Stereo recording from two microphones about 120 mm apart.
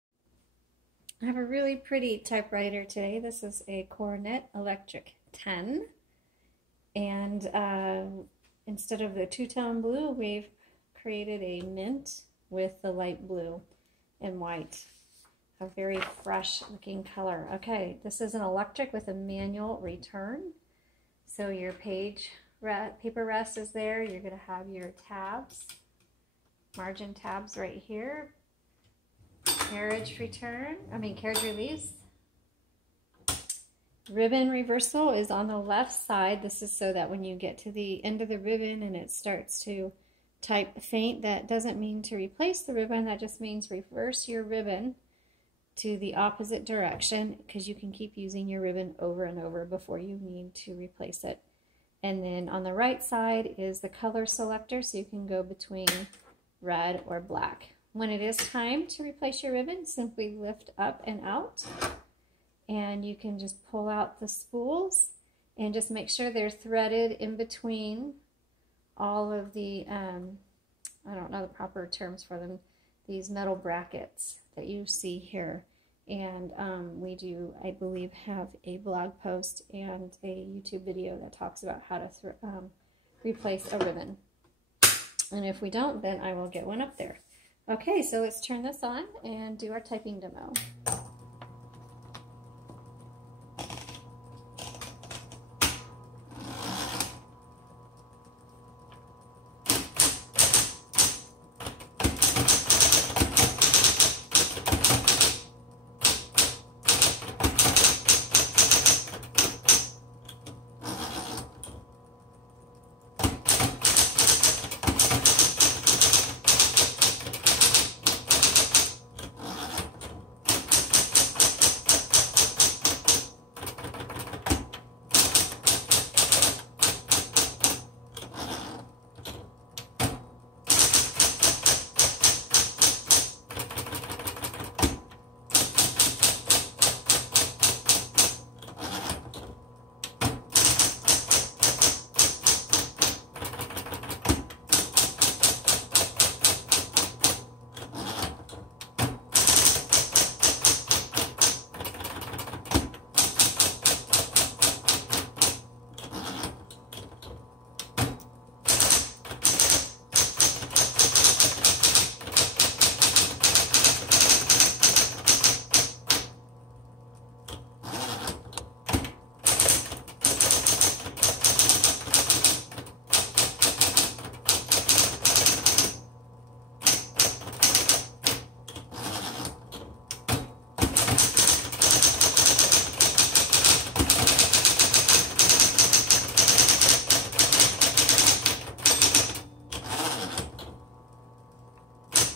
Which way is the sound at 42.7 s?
55° right (ahead or behind).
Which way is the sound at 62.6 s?
50° right (ahead or behind).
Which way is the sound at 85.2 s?
30° right (ahead or behind).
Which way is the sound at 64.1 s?
50° right (ahead or behind).